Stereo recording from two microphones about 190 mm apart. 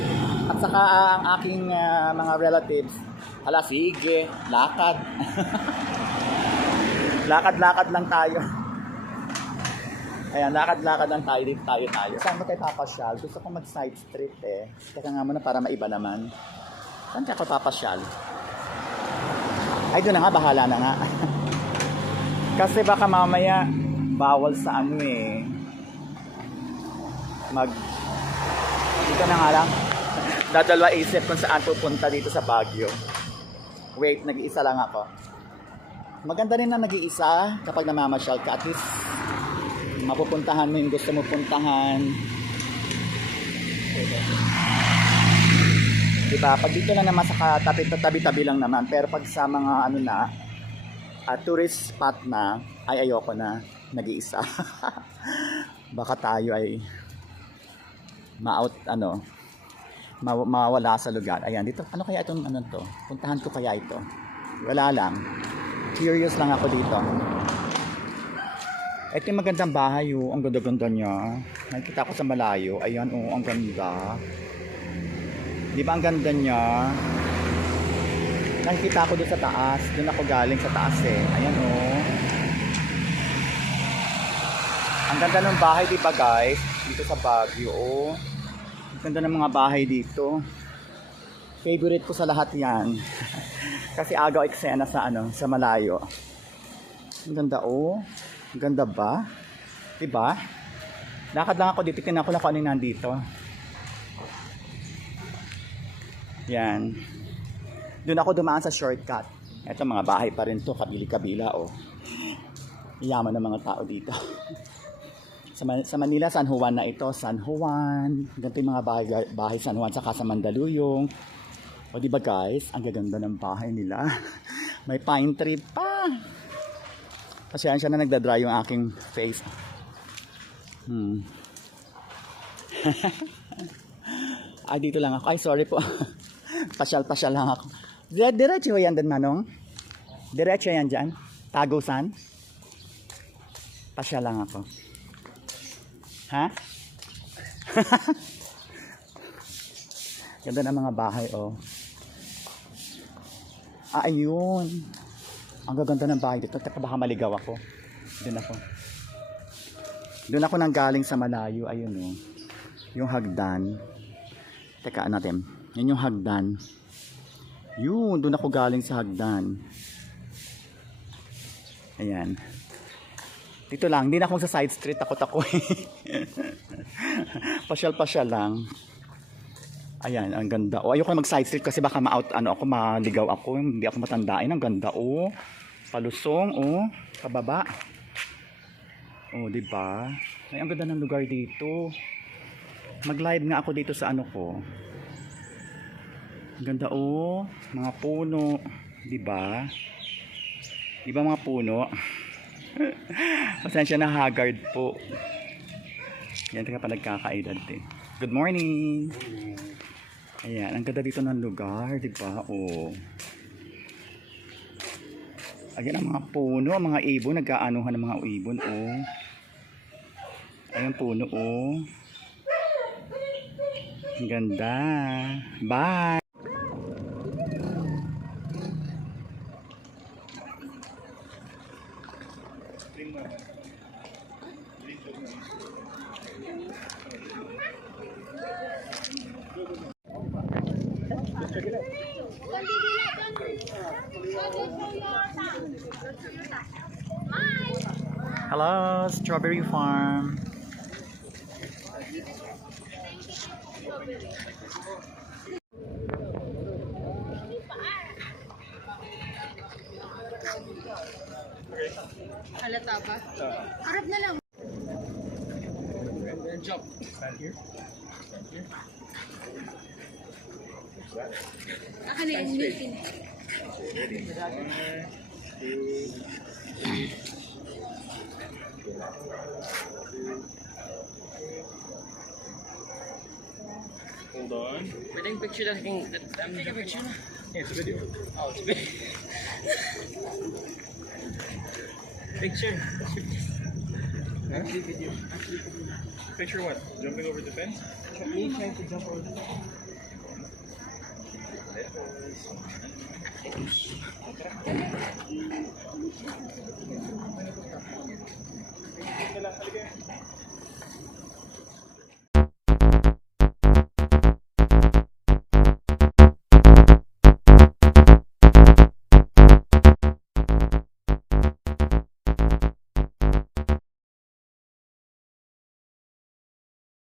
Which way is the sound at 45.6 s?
60° right (ahead or behind).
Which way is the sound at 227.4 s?
55° right (ahead or behind).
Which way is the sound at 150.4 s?
15° left (ahead or behind).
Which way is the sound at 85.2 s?
10° right (ahead or behind).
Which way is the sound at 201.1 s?
5° right (ahead or behind).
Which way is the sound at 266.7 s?
60° left (ahead or behind).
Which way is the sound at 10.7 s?
20° left (ahead or behind).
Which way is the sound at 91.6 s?
25° right (ahead or behind).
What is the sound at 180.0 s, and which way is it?
Speech, 5° right (ahead or behind).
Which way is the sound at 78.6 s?
25° right (ahead or behind).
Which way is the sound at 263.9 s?
75° right (ahead or behind).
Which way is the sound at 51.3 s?
15° left (ahead or behind).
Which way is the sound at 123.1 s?
15° left (ahead or behind).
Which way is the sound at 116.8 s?
20° left (ahead or behind).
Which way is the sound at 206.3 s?
20° right (ahead or behind).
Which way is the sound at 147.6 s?
10° left (ahead or behind).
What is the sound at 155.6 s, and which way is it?
Speech, 20° left (ahead or behind).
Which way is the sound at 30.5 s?
Centre (ahead or behind).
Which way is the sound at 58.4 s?
20° left (ahead or behind).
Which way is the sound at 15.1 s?
20° left (ahead or behind).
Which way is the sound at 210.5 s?
15° right (ahead or behind).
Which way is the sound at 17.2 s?
20° left (ahead or behind).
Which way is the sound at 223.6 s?
45° left (ahead or behind).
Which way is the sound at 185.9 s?
5° right (ahead or behind).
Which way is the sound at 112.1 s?
30° left (ahead or behind).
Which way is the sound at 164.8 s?
15° left (ahead or behind).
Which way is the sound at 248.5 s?
10° right (ahead or behind).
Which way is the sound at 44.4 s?
10° left (ahead or behind).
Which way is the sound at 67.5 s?
35° left (ahead or behind).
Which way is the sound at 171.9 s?
10° left (ahead or behind).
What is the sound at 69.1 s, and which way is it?
Speech, 5° left (ahead or behind).